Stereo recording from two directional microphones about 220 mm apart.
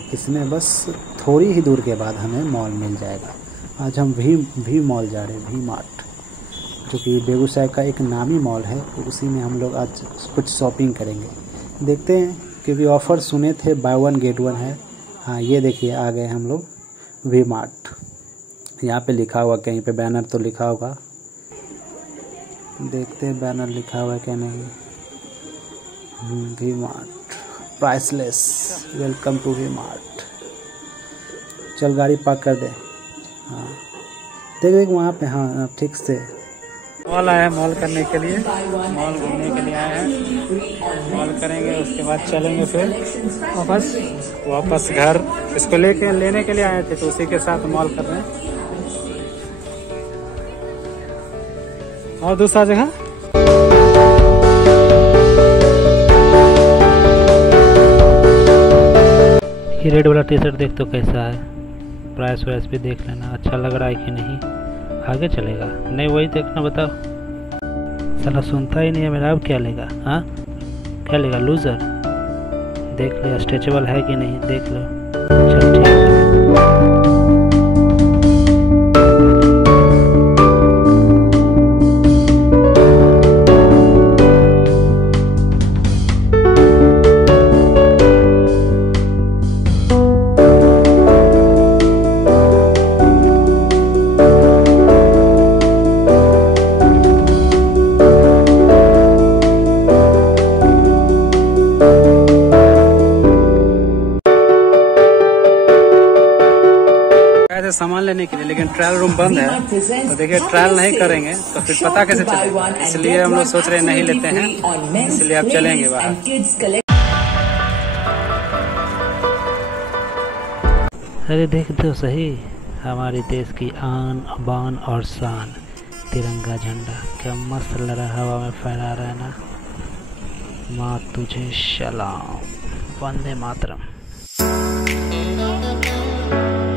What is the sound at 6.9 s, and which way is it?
Speech, 15° right (ahead or behind).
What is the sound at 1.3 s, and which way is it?
Speech, 10° right (ahead or behind).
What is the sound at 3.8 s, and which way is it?
Speech, 15° right (ahead or behind).